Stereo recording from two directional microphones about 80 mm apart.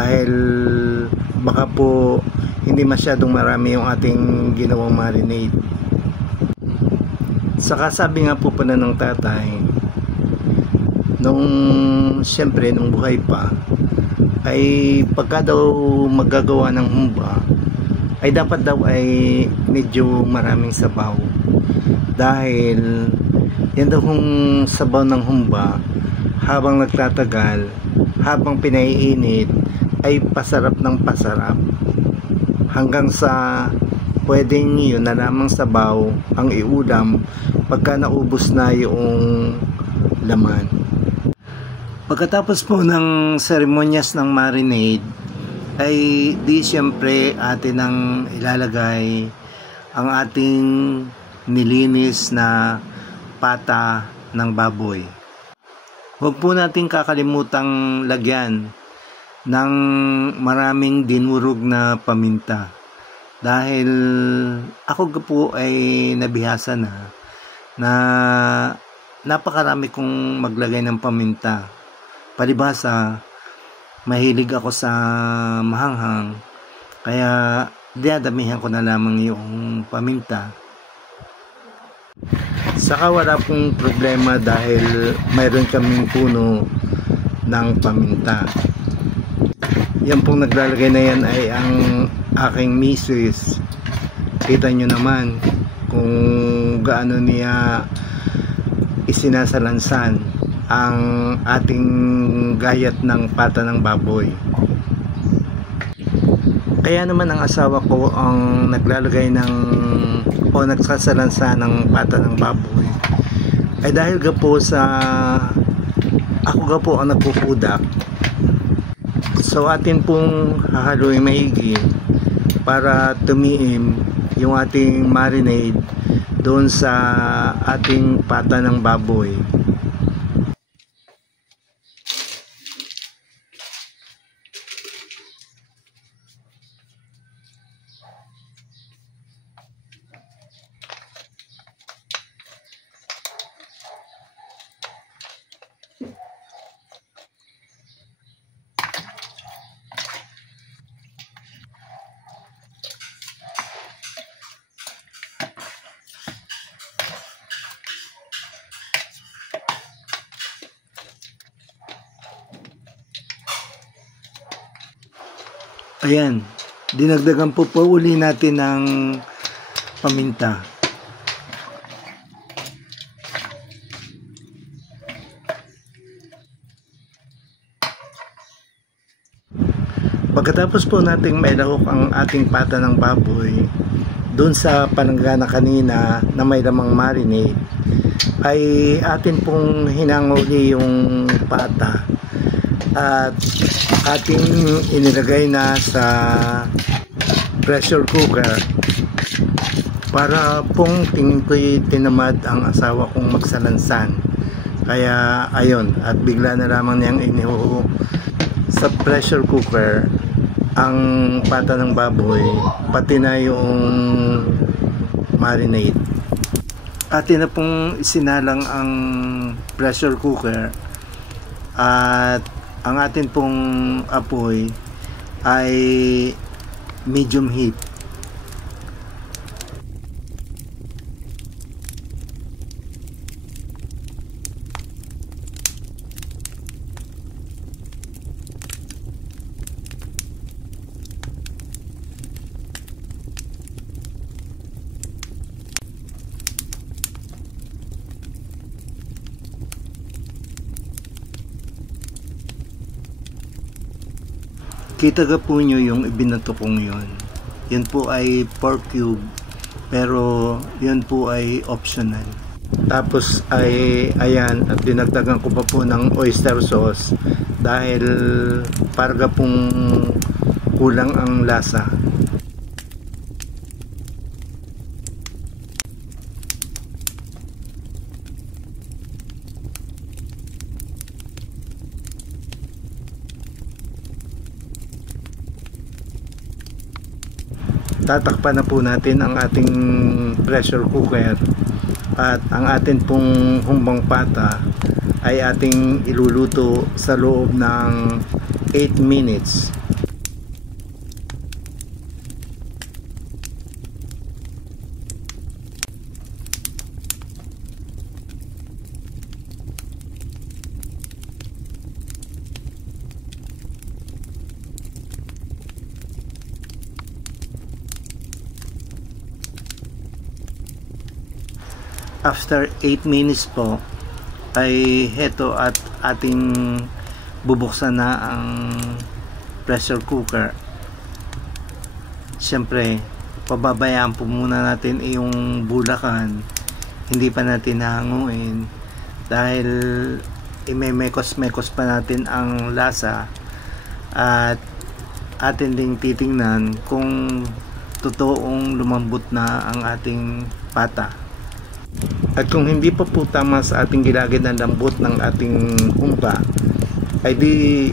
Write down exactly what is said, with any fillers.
dahil baka po hindi masyadong marami yung ating ginawang marinade. Saka sabi nga po pala ng tatay, nung siyempre nung buhay pa, ay pagka daw maggagawa ng humba, ay dapat daw ay medyo maraming sabaw, dahil yan daw kung sabaw ng humba habang nagtatagal, habang pinaiinit, ay pasarap ng pasarap hanggang sa pwedeng yun na lamang sabaw ang iulam pagka naubos na yung laman. Pagkatapos po ng seremonyas ng marinade, ay di siyempre atin ang ilalagay ang ating nilinis na pata ng baboy. Huwag po natin kakalimutang lagyan ng maraming dinurog na paminta, dahil ako po ay nabihasa na na napakarami kong maglagay ng paminta. Palibhasa, mahilig ako sa mahanghang, kaya dinadamihan ko na lamang yung paminta. Saka wala pong problema dahil mayroon kaming puno ng paminta. Yan pong naglalagay na yan ay ang aking misis. Kita nyo naman kung gaano niya isinasalansan ang ating gayat ng pata ng baboy. Kaya naman ang asawa ko ang naglalagay ng o nagsasalansa ng pata ng baboy, ay dahil ga po sa ako ga po ang nagpupudak. So atin pong hahaluin maigi para tumiim yung ating marinade doon sa ating pata ng baboy. Ayan, dinagdagan po po uli natin ng paminta. Pagkatapos po nating mailahok ang ating pata ng baboy doon sa pananggana kanina na may lamang marinade, ay atin pong hinanguli yung pata at ating inilagay na sa pressure cooker para pong tingin ko'y tinamad ang asawa kong magsalansan. Kaya ayun, at bigla na lamang niyang inihuho sa pressure cooker ang pata ng baboy pati na yung marinade. Atin na pong isinalang ang pressure cooker at ang atin pong apoy ay medium heat. Kita ka po nyo yung ibinato kong yun. Yun po ay pork cube, pero yun po ay optional. Tapos ay ayan, at dinagdagan ko pa po ng oyster sauce dahil parga pong kulang ang lasa. Tatakpan na po natin ang ating pressure cooker at ang atin pong humbang pata ay ating iluluto sa loob ng eight minutes. After eight minutes po ay heto at ating bubuksan na ang pressure cooker. Siyempre pababayaan po muna natin yung bulakan, hindi pa natin hanguin dahil imemekos-mekos pa natin ang lasa at atin ding titingnan kung totoong lumambot na ang ating pata. At kung hindi pa po tama sa ating gilagid ng lambot ng ating humba, ay di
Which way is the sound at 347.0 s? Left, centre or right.
Left.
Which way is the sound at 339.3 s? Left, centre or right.
Left.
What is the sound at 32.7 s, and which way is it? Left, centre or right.
Speech, left.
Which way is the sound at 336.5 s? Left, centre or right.
Centre.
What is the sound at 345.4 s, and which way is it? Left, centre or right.
Speech, left.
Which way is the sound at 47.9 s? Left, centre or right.
Left.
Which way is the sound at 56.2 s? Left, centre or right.
Left.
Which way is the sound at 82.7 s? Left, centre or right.
Left.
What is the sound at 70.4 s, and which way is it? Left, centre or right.
Speech, left.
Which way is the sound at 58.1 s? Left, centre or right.
Left.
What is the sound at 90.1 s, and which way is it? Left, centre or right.
Speech, centre.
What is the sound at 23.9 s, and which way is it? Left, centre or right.
A man's voice, centre.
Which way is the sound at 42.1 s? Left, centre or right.
Left.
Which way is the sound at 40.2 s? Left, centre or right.
Left.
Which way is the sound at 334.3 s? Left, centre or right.
Left.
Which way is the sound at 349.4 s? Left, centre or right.
Left.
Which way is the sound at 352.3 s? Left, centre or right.
Left.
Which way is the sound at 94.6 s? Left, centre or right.
Centre.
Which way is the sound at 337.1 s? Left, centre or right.
Left.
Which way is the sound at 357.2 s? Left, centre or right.
Left.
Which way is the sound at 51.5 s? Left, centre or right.
Left.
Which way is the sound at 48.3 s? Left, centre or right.
Left.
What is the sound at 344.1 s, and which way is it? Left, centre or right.
Speech, left.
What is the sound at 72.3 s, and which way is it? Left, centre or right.
Speech, left.